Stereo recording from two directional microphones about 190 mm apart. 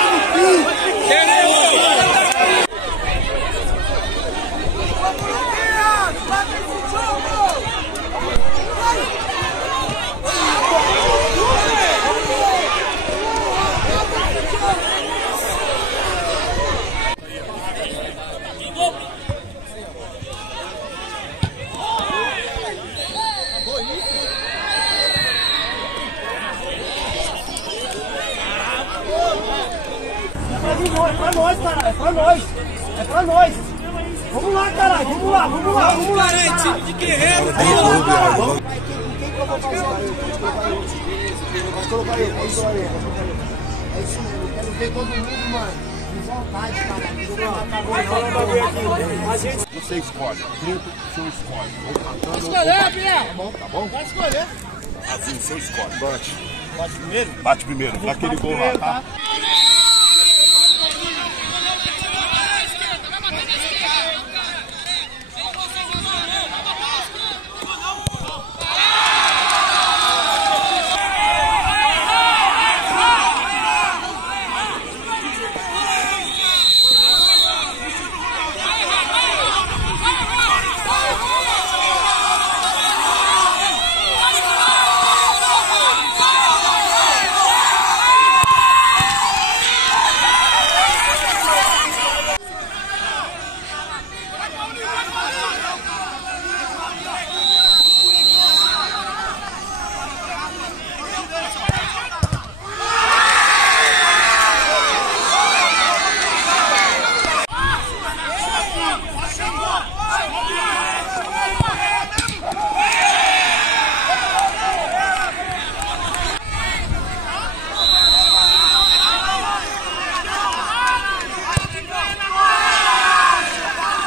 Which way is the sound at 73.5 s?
10° left (ahead or behind).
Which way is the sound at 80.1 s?
25° left (ahead or behind).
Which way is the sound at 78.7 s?
30° left (ahead or behind).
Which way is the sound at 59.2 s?
75° left (ahead or behind).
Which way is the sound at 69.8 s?
20° left (ahead or behind).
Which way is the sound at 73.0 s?
25° left (ahead or behind).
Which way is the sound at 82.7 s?
25° left (ahead or behind).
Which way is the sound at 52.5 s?
60° left (ahead or behind).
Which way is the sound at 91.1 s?
10° left (ahead or behind).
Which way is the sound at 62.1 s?
75° left (ahead or behind).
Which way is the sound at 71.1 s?
10° left (ahead or behind).